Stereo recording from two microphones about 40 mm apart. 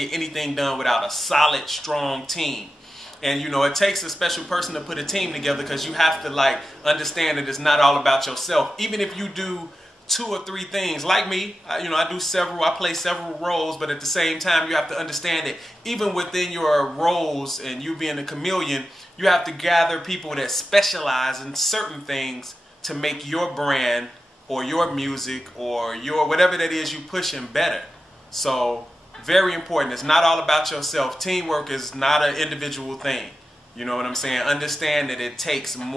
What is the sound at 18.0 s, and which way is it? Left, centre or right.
Speech, centre.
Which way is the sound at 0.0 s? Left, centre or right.
Centre.